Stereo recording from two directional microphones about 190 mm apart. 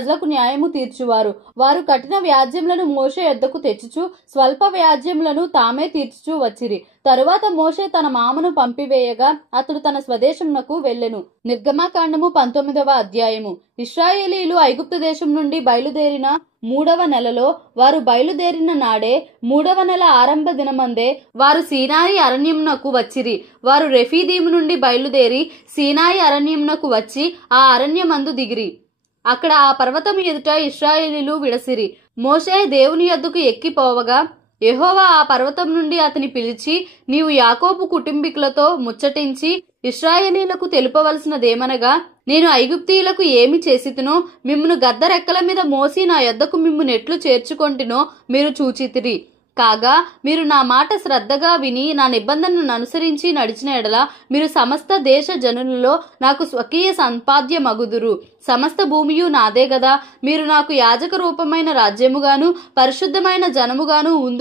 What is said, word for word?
ప్రజలకు న్యాయము తీర్చువారు. వారు కఠిన వ్యాజ్యములను మోషే యొద్దకు తెచ్చుచు స్వల్ప వ్యాజ్యములను తామే తీర్చుచూ వచ్చిరి. తరువాత మోషే తన మామను పంపివేయగా అతడు తన స్వదేశమునకు వెళ్ళెను. నిర్గమాకాండము పంతొమ్మిదవ అధ్యాయము. ఇశ్రాయేలీలు ఐగుప్తు దేశం నుండి బయలుదేరిన మూడవ నెలలో వారు బయలుదేరిన నాడే మూడవ నెల ఆరంభ దినమందే వారు సీనాయి అరణ్యమునకు వచ్చిరి. వారు రెఫీదీము నుండి బయలుదేరి సీనాయి అరణ్యమునకు వచ్చి ఆ అరణ్యమందు దిగిరి. అక్కడ ఆ పర్వతము ఎదుట ఇశ్రాయేలీలు విడసిరి. మోషే దేవుని యొద్దకు ఎక్కిపోవగా యెహోవా ఆ పర్వతం నుండి అతని పిలిచి, నీవు యాకోబు కుటుంబీకులతో ముచ్చటించి ఇశ్రాయేలీలకు తెలుపవలసినదేమనగా, నేను ఐగుప్తీయులకు ఏమి చేసితినో మిమ్మును గద్ద రెక్కల మీద మోసి నా యొద్దకు మిమ్ము నెట్లు చేర్చుకొంటినో మీరు చూచితిరి. కాగా మీరు నా మాట శ్రద్ధగా విని నా నిబంధనను అనుసరించి నడిచిన ఎడల మీరు సమస్త దేశ జనులలో నాకు స్వకీయ సంపాద్య మగుదురు. సమస్త భూమియు నాదే గదా. మీరు నాకు యాజక రూపమైన రాజ్యముగాను పరిశుద్ధమైన జనముగాను ఉందు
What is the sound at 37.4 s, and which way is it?
A woman's voice, 15° right (ahead or behind).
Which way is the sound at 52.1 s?
15° right (ahead or behind).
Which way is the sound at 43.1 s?
55° right (ahead or behind).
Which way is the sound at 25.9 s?
20° right (ahead or behind).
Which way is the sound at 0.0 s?
35° right (ahead or behind).